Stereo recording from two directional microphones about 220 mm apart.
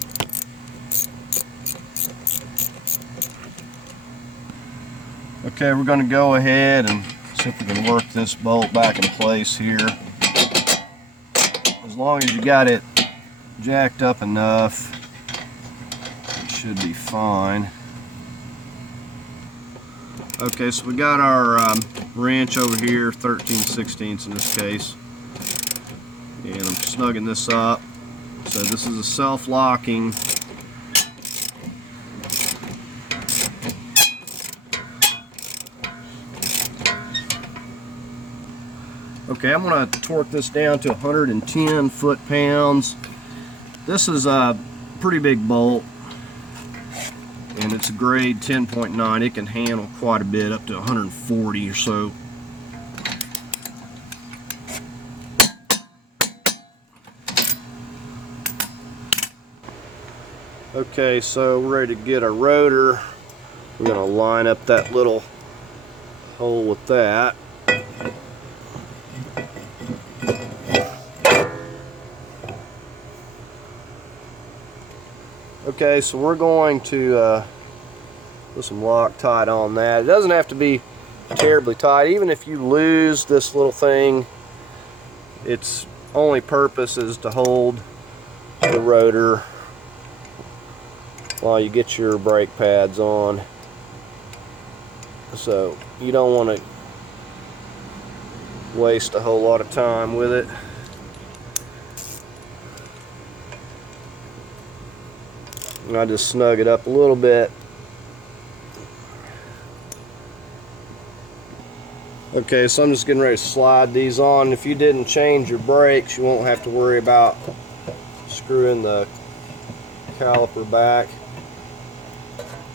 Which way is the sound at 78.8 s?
10° right (ahead or behind).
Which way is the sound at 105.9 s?
15° right (ahead or behind).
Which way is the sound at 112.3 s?
40° left (ahead or behind).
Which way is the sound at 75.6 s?
20° right (ahead or behind).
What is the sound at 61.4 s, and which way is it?
Speech, 20° right (ahead or behind).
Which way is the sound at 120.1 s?
45° left (ahead or behind).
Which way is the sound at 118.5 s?
40° left (ahead or behind).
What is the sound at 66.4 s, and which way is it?
Speech, 20° right (ahead or behind).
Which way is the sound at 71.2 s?
5° left (ahead or behind).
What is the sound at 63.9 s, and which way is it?
Speech, 15° right (ahead or behind).